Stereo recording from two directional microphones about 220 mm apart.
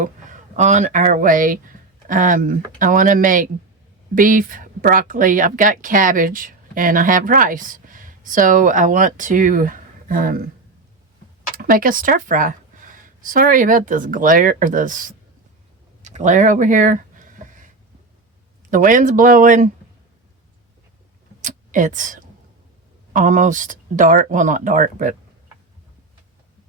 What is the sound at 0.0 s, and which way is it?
Speech, 35° right (ahead or behind).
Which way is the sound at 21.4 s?
35° right (ahead or behind).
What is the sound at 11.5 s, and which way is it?
Speech, 40° right (ahead or behind).